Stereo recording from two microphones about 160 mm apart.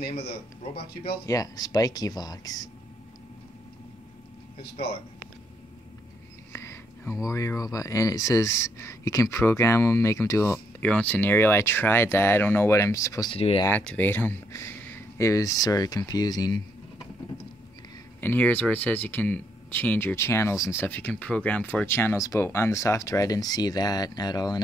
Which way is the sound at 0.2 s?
80° left.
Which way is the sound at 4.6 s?
80° left.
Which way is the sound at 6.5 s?
15° left (ahead or behind).